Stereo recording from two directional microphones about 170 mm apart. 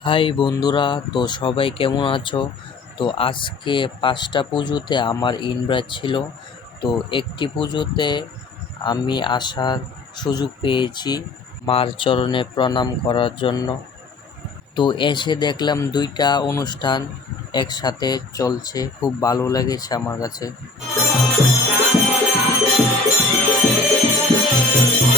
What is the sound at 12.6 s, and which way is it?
Speech, 30° left (ahead or behind).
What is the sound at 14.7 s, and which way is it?
Speech, 30° left (ahead or behind).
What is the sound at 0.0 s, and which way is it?
Speech, 30° left (ahead or behind).